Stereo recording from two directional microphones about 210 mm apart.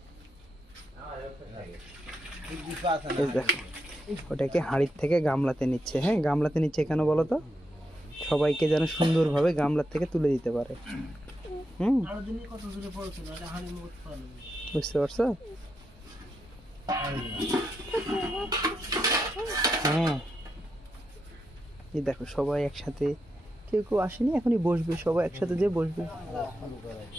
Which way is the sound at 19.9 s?
Centre (ahead or behind).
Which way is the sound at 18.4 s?
20° right (ahead or behind).